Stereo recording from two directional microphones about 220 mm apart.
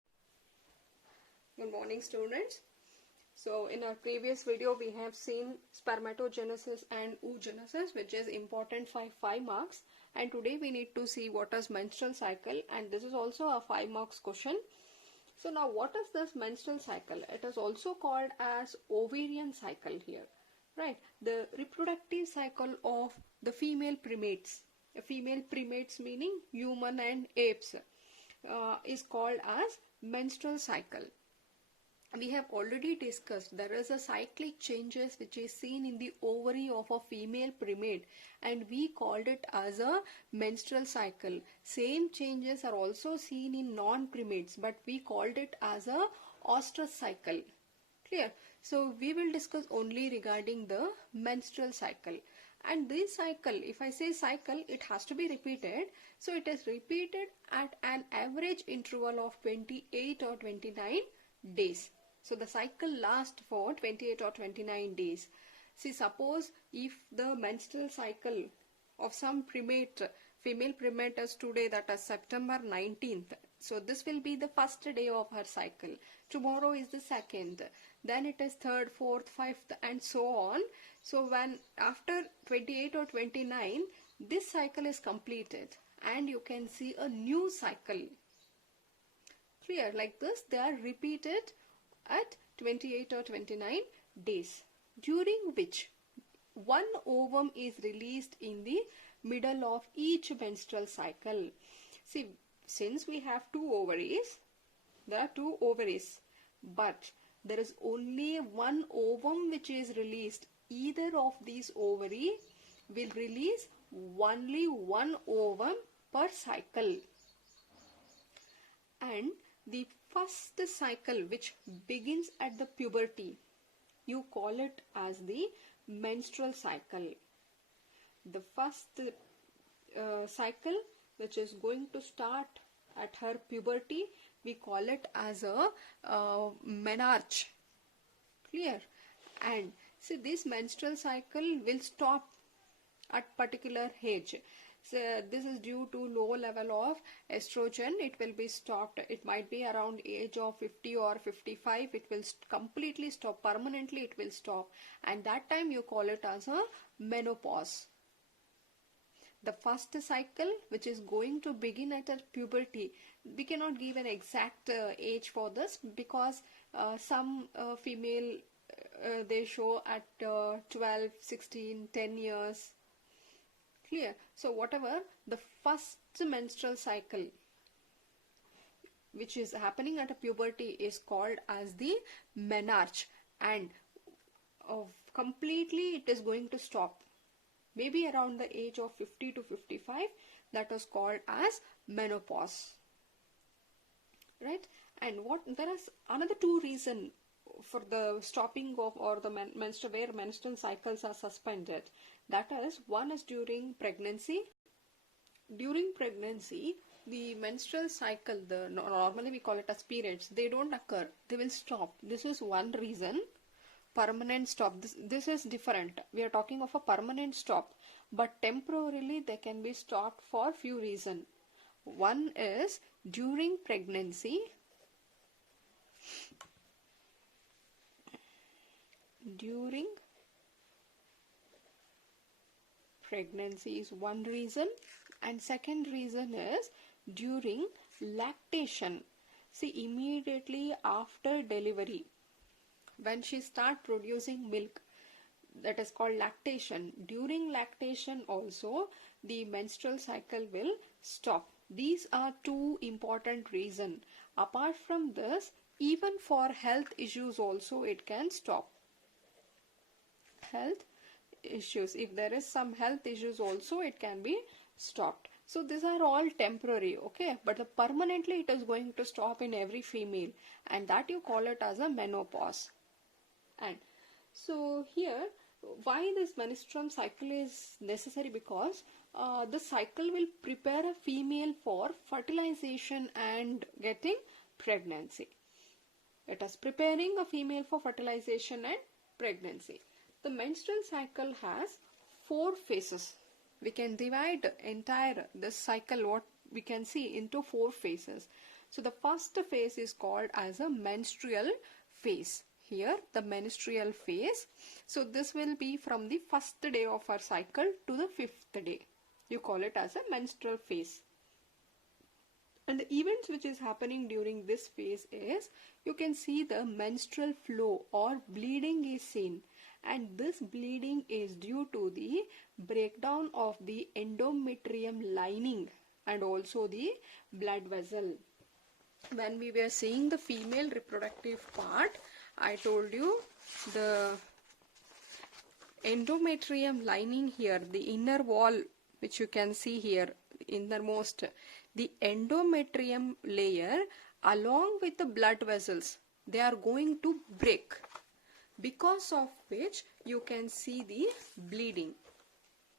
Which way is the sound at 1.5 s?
40° right (ahead or behind).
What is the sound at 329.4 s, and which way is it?
Speech, 45° right (ahead or behind).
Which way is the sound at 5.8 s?
5° right (ahead or behind).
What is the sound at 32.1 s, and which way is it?
Speech, 40° right (ahead or behind).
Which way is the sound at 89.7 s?
40° right (ahead or behind).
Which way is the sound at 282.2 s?
30° right (ahead or behind).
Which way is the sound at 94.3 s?
35° right (ahead or behind).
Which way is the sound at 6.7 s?
30° right (ahead or behind).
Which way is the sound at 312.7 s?
30° right (ahead or behind).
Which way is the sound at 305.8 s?
35° right (ahead or behind).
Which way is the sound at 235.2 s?
35° right (ahead or behind).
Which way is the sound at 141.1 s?
40° right (ahead or behind).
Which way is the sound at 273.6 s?
25° right (ahead or behind).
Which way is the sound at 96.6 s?
35° right (ahead or behind).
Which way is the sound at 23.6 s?
45° right (ahead or behind).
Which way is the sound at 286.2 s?
25° right (ahead or behind).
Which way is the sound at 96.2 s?
35° right (ahead or behind).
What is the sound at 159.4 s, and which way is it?
Speech, 40° right (ahead or behind).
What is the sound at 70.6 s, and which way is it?
Speech, 45° right (ahead or behind).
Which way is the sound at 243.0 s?
40° right (ahead or behind).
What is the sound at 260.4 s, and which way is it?
A woman's voice, 35° right (ahead or behind).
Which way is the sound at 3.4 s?
35° right (ahead or behind).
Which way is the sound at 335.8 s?
50° right (ahead or behind).